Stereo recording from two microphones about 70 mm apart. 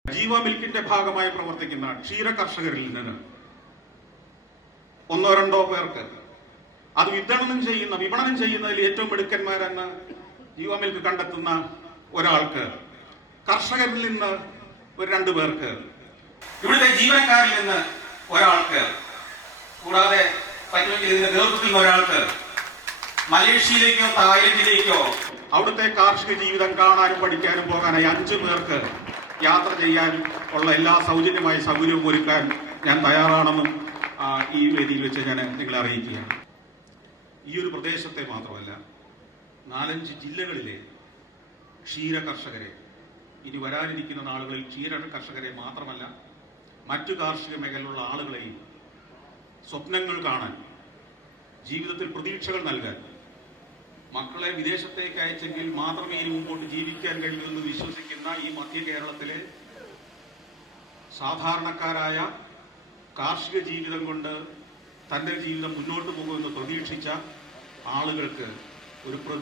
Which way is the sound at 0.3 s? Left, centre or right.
Right.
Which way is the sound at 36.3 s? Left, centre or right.
Right.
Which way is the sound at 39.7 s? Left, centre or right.
Right.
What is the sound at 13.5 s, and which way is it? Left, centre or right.
A man's voice, right.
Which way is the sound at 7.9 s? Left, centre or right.
Right.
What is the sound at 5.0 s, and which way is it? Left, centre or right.
A man's voice, right.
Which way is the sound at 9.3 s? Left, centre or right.
Right.